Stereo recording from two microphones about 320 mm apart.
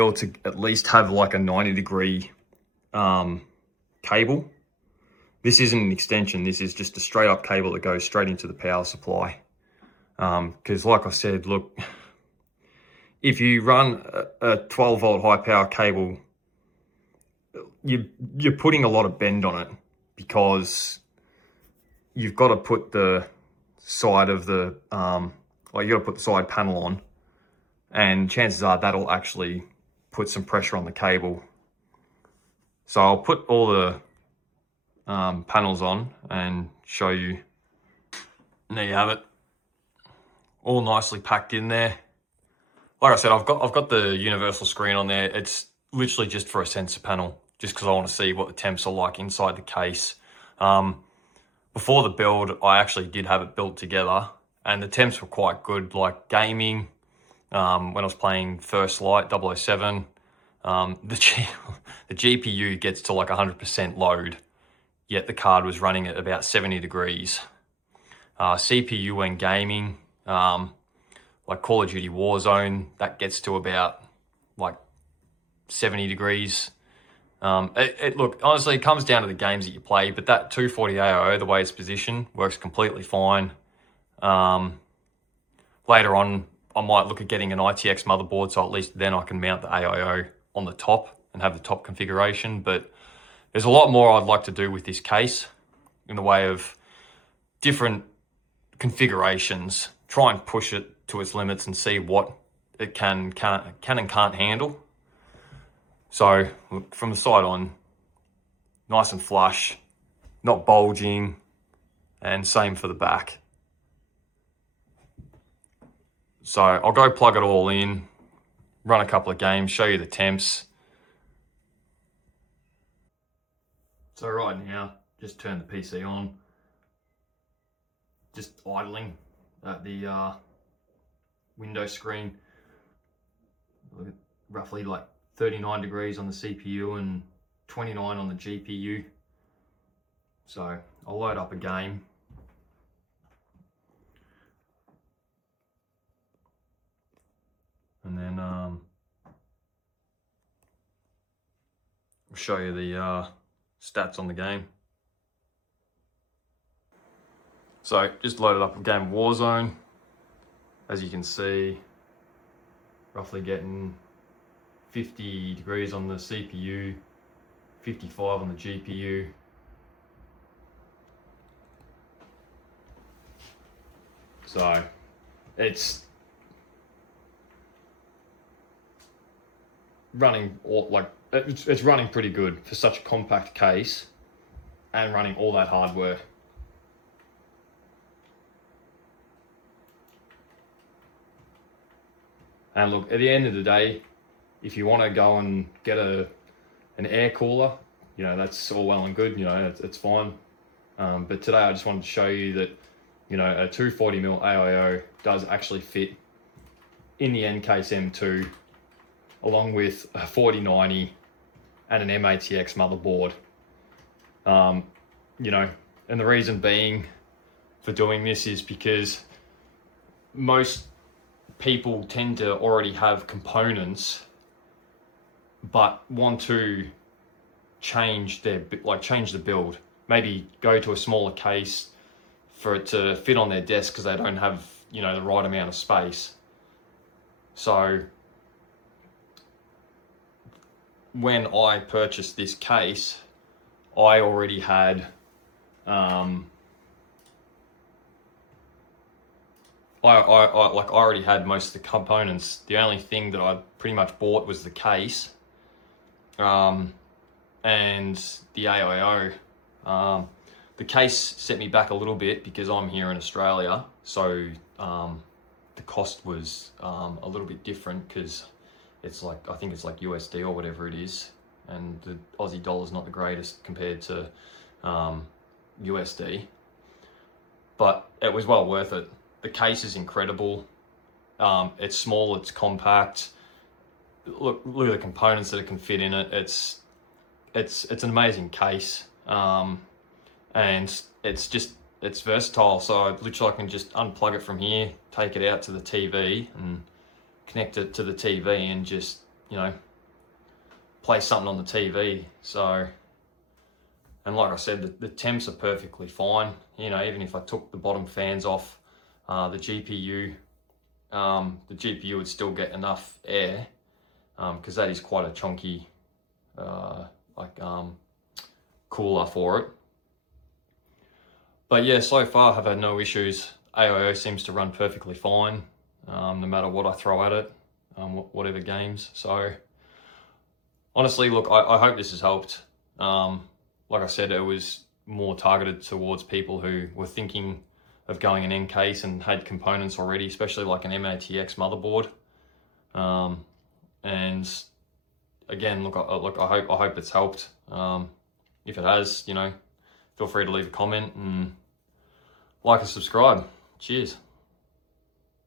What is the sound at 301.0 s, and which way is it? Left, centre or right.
Speech, centre.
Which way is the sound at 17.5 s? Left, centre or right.
Centre.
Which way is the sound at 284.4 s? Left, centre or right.
Centre.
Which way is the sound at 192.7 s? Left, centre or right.
Left.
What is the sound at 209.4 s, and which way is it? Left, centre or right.
Speech, left.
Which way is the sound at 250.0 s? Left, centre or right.
Left.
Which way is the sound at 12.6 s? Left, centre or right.
Centre.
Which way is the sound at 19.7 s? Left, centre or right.
Centre.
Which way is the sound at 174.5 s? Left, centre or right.
Left.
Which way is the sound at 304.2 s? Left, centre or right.
Centre.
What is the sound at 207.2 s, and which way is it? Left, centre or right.
Speech, left.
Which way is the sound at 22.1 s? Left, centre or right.
Centre.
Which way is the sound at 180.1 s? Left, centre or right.
Left.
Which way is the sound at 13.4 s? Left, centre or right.
Centre.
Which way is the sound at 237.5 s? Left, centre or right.
Centre.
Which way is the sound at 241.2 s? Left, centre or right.
Centre.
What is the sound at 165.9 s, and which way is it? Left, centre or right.
Speech, centre.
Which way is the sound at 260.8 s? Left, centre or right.
Centre.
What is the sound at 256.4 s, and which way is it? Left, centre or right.
Speech, centre.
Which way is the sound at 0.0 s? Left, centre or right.
Centre.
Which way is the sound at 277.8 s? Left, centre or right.
Centre.